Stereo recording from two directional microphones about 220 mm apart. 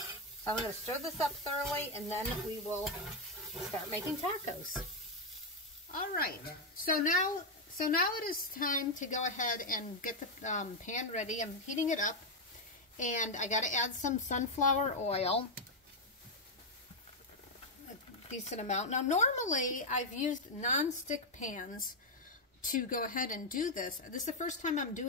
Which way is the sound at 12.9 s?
35° left (ahead or behind).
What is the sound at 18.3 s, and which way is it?
A woman's voice, 30° left (ahead or behind).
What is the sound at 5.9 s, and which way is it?
A woman's voice, 40° left (ahead or behind).